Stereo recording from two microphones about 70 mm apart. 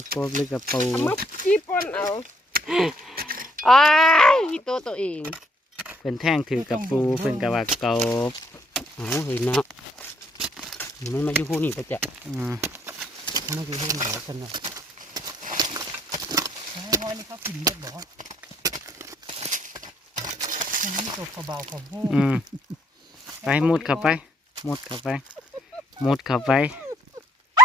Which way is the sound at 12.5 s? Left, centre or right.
Right.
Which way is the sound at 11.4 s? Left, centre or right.
Left.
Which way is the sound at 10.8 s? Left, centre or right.
Left.